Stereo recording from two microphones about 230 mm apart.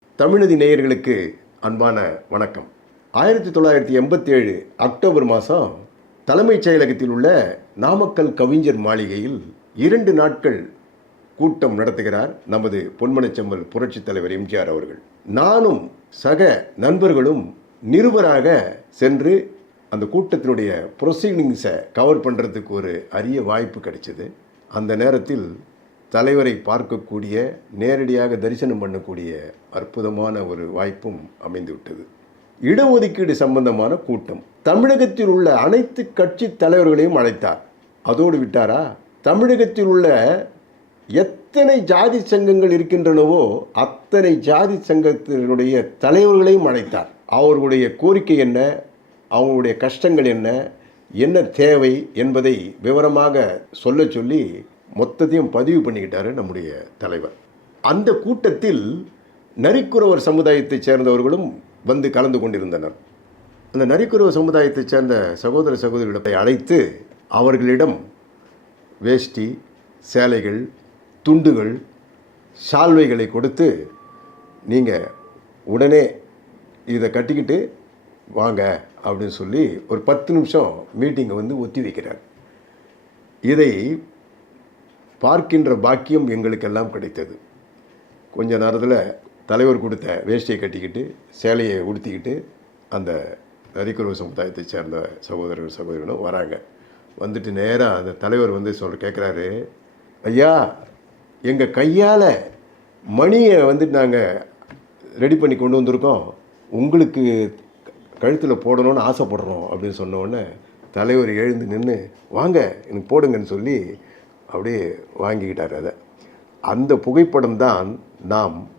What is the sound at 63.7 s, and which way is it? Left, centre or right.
Speech, right.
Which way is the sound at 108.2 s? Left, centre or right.
Right.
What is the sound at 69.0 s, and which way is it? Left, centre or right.
Speech, right.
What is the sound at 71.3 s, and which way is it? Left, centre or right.
A man's voice, right.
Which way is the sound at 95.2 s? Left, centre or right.
Right.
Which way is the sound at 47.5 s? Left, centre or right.
Right.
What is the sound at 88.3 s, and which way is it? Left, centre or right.
A man's voice, right.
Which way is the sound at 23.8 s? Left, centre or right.
Right.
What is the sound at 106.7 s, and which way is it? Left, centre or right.
Speech, right.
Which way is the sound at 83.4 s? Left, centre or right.
Right.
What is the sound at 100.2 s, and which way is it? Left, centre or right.
A man's voice, right.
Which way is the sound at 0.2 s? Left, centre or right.
Right.